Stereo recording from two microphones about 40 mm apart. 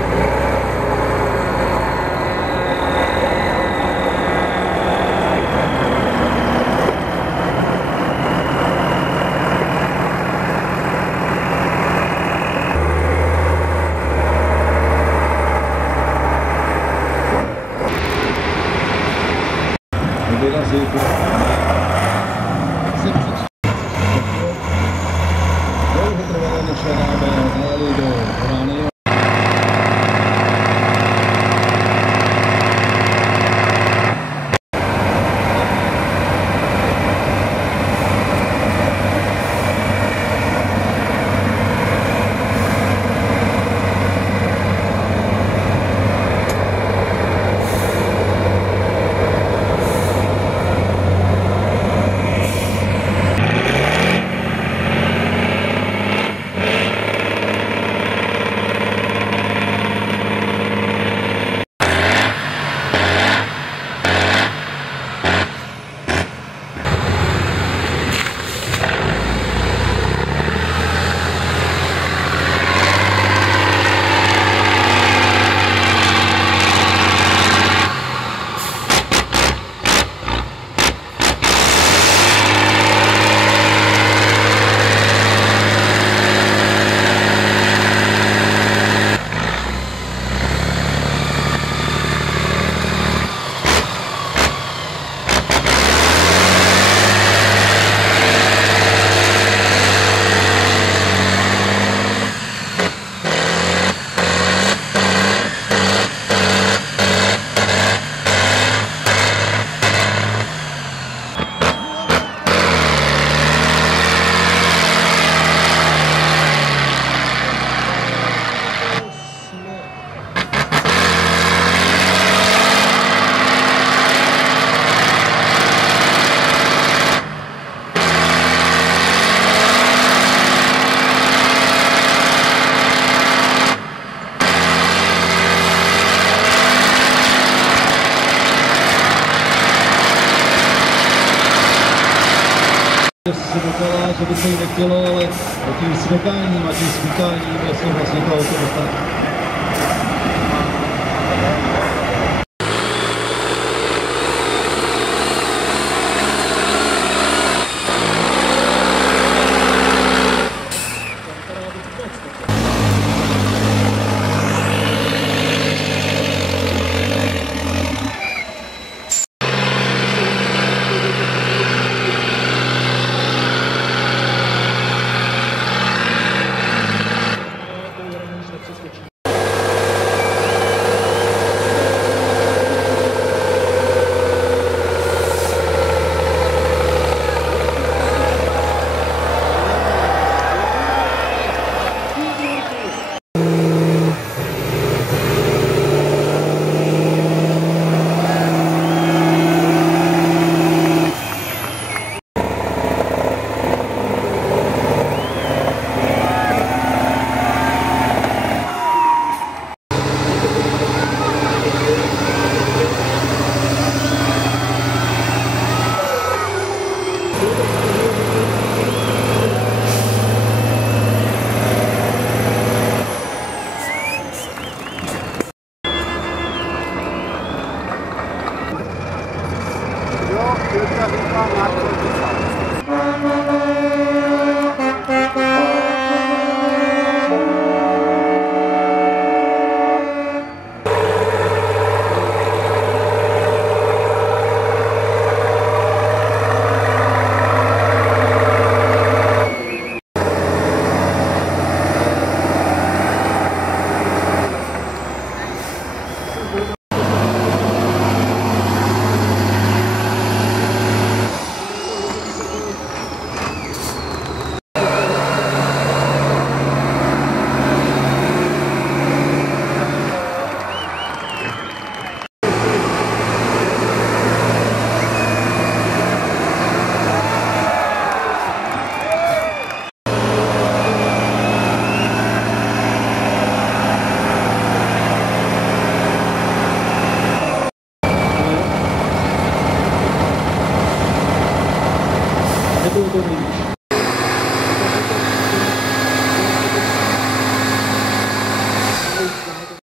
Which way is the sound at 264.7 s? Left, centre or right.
Centre.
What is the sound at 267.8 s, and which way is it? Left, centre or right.
Vehicle, centre.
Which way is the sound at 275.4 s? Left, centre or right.
Centre.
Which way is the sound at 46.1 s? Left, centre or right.
Centre.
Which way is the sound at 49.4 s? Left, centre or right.
Centre.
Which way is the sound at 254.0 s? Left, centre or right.
Centre.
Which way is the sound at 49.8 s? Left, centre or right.
Centre.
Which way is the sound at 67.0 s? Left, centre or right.
Centre.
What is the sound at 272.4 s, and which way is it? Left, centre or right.
Vehicle, centre.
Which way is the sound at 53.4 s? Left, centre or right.
Centre.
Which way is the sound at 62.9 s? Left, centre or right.
Centre.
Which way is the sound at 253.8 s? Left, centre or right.
Left.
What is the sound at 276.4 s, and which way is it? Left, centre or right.
Vehicle, centre.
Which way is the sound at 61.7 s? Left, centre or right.
Centre.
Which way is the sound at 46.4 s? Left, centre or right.
Centre.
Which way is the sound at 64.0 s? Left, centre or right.
Centre.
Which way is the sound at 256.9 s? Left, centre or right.
Centre.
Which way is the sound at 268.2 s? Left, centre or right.
Centre.